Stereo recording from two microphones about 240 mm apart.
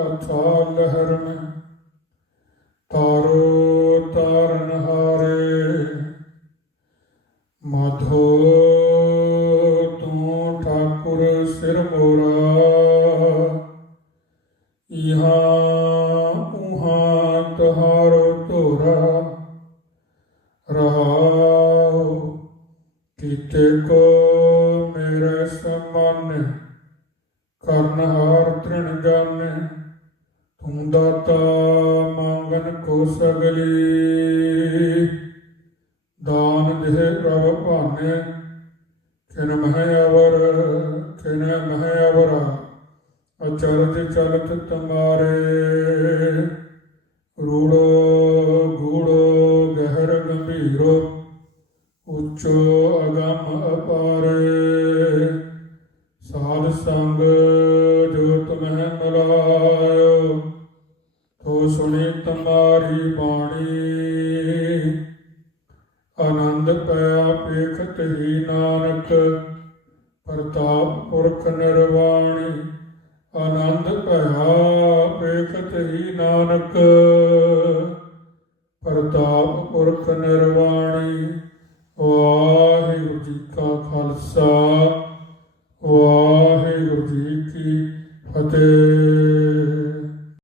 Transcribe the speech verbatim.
ਅਕਾਲ ਲਹਿਰਨ ਤਾਰੋ ਤਾਰਨ ਹਾਰੇ ਮਾਧੋ ਤੂੰ ਠਾਕੁਰ ਸਿਰ ਮੋਰਾ ਇਹਾਂ ਉਹਾਂ ਤੁਹਾਰੋ ਧੋਰਾ ਰਹਾਉ ਕੀਤੇ ਕੋ ਮੇਰੇ ਸਮਾਨ ਕਰਨਹਾਰ ਤ੍ਰਿਣ ਜਾਣੇ ਤੂੰ ਦਾਤਾ ਮੰਗਨ ਕੋ ਸਗਲੀ ਦਾਨ ਦੇ ਰਵ ਭਾਨੇ ਕਿਨ ਮਹਿ ਅਵਰ ਕਿਨ ਮਹਿ ਅਵਰਾ ਅਚਰਜ ਚਲਤ ਤੁਮਾਰੇ ਰੂੜੋ ਗੂੜੋ ਗਹਿਰ ਗੰਭੀਰੋ ਉੱਚੋ ਅਗਮ ਅਪਾਰੇ ਸਾਧ ਸੰਗ ਜੋ ਤੁਮਹਿ ਮਿਲਾਇਓ ਤੋ ਸੁਣੀ ਤੁਮਾਰੀ ਬਾਣੀ ਆਨੰਦ ਪਿਆ ਪੇਖਤ ਹੀ ਨਾਨਕ ਪ੍ਰਤਾਪ ਪੁਰਖ ਨਿਰਵਾਣੀ ਆਨੰਦ ਪਿਆ ਪੇਖਤ ਹੀ ਨਾਨਕ ਪ੍ਰਤਾਪ ਪੁਰਖ ਨਿਰਵਾਣੀ। ਵਾਹਿਗੁਰੂ ਜੀ ਕਾ ਖਾਲਸਾ ਵਾਹਿਗੁਰੂ ਜੀ ਕੀ ਫਤਿਹ।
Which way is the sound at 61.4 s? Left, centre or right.
Left.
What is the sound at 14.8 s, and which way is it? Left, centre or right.
Mantra, left.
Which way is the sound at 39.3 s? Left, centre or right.
Left.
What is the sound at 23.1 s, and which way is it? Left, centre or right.
Mantra, left.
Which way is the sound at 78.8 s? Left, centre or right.
Left.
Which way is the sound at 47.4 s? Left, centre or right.
Left.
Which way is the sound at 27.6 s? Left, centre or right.
Left.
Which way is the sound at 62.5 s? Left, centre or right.
Left.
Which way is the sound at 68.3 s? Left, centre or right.
Left.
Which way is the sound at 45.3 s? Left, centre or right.
Left.